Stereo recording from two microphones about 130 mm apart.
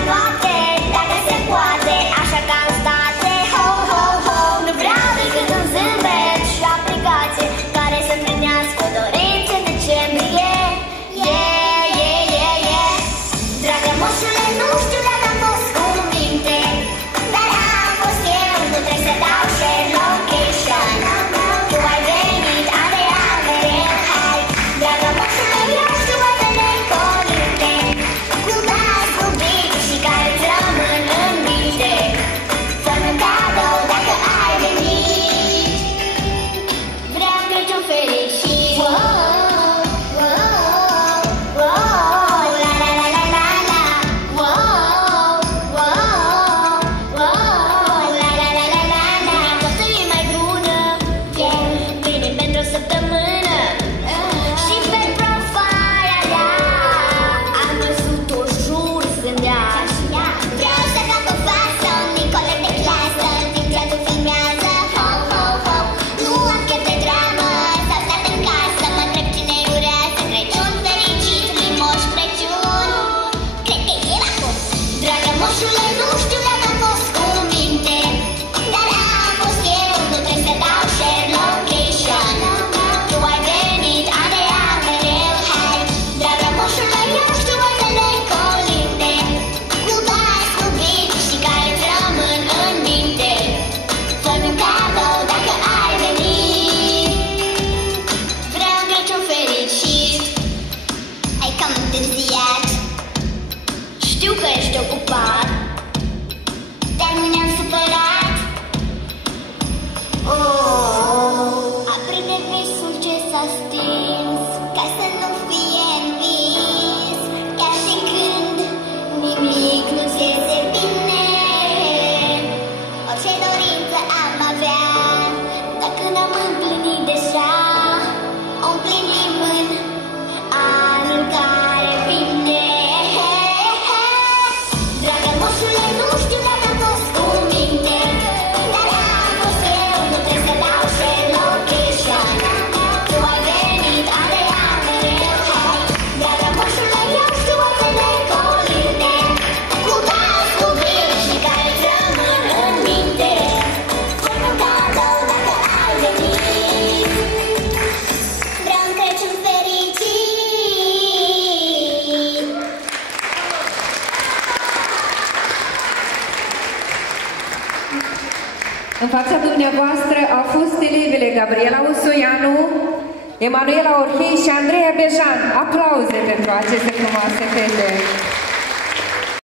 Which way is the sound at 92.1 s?
Centre (ahead or behind).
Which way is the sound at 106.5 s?
30° left (ahead or behind).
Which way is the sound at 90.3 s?
Centre (ahead or behind).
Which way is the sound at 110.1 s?
35° left (ahead or behind).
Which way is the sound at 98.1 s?
Centre (ahead or behind).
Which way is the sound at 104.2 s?
35° left (ahead or behind).